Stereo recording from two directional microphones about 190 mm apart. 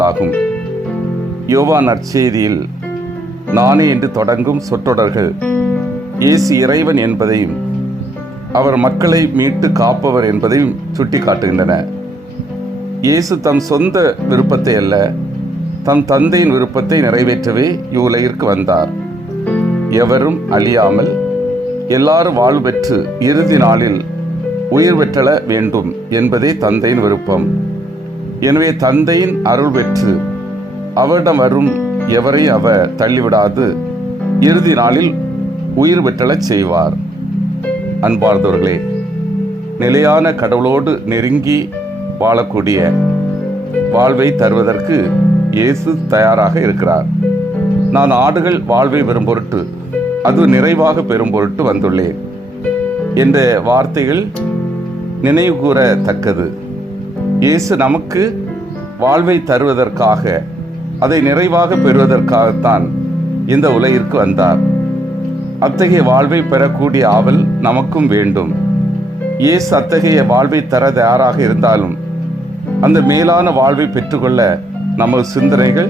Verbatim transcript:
ஆகும். யோவான் நற்செய்தியில் நானே என்று தொடங்கும் சொற்றொடர்கள் இயேசு இறைவன் என்பதையும் அவர் மக்களை மீட்டு காப்பவர் என்பதையும் சுட்டிக்காட்டுகின்றன. இயேசு தம் சொந்த விருப்பத்தை அல்ல, தம் தந்தையின் விருப்பத்தை நிறைவேற்றவே இவ்வுலகிற்கு வந்தார். எவரும் அழியாமல் எல்லாரும் வாழ்வு பெற்று இறுதி நாளில் உயிர் பெற்றல வேண்டும் என்பதே தந்தையின் விருப்பம். எனவே தந்தையின் அருள் பெற்று அவரிடம் வரும் எவரை அவர் தள்ளிவிடாது இறுதி நாளில் உயிர் பெற்றலச் செய்வார். அன்பார்ந்தவர்களே, நிலையான கடவுளோடு நெருங்கி வாழக்கூடிய வாழ்வை தருவதற்கு இயேசு தயாராக இருக்கிறார். நான் ஆடுகள் வாழ்வை பெறும் பொருட்டு, அது நிறைவாக பெறும் பொருட்டு வந்துள்ளேன் என்ற வார்த்தைகள் நினைவு கூறத்தக்கது. இயேசு நமக்கு வாழ்வை தருவதற்காக, அதை நிறைவாக பெறுவதற்காகத்தான் இந்த உலகிற்கு வந்தார். அத்தகைய வாழ்வை பெறக்கூடிய ஆவல் நமக்கும் வேண்டும். இயேசு அத்தகைய வாழ்வை தர தயாராக இருந்தாலும் அந்த மேலான வாழ்வை பெற்றுக்கொள்ள நமது சிந்தனைகள்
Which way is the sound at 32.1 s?
20° right (ahead or behind).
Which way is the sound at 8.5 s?
15° right (ahead or behind).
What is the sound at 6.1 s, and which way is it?
Speech, 15° right (ahead or behind).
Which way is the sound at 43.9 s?
15° right (ahead or behind).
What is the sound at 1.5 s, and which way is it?
Speech, 15° right (ahead or behind).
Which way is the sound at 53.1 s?
15° right (ahead or behind).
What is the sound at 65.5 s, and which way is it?
A man's voice, 15° right (ahead or behind).